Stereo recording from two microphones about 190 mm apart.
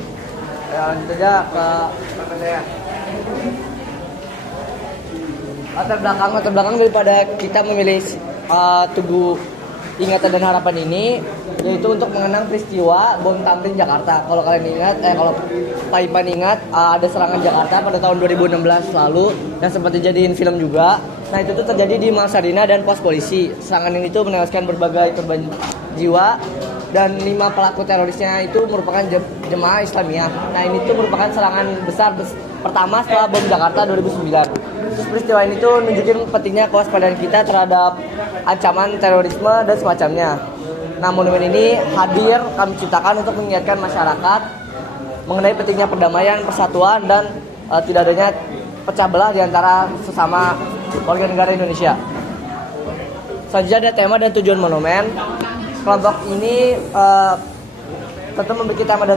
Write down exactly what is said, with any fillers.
Ayan, dada ka latar belakang latar belakang daripada kita memilih uh, Tugu Ingatan dan Harapan ini, yaitu untuk mengenang peristiwa bom Tamrin Jakarta. Kalau kalian ingat, eh kalau Paipan ingat, uh, ada serangan Jakarta pada tahun dua ribu enam belas lalu yang sempat dijadiin film juga. Nah itu tuh terjadi di Mall Sarina dan pos polisi. Serangan ini tuh menewaskan berbagai korban jiwa dan lima pelaku terorisnya itu merupakan jemaah Islamiyah. Nah ini tuh merupakan serangan besar bes- pertama setelah bom Jakarta dua ribu sembilan. Terus peristiwa ini tuh nunjukin pentingnya kewaspadaan kita terhadap ancaman terorisme dan semacamnya. Nah monumen ini hadir kami ciptakan untuk mengingatkan masyarakat mengenai pentingnya perdamaian, persatuan, dan uh, tidak adanya pecah belah di antara sesama warga negara Indonesia. Selanjutnya ada tema dan tujuan monumen. Kelompok ini uh, tentu memiliki tema dan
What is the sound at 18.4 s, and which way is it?
A man's voice, 60° left (ahead or behind).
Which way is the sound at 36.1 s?
25° left (ahead or behind).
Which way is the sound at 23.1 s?
50° left (ahead or behind).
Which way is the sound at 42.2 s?
10° left (ahead or behind).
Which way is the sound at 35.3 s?
10° left (ahead or behind).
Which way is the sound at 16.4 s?
30° left (ahead or behind).